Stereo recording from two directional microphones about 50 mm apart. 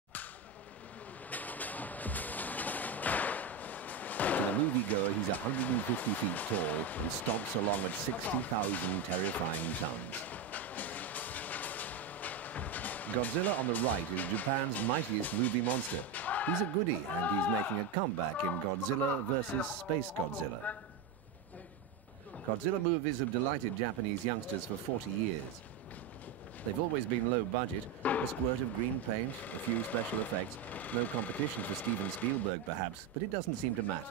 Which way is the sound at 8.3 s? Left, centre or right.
Left.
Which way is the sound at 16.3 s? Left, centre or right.
Left.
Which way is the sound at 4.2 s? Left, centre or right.
Left.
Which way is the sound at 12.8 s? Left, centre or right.
Left.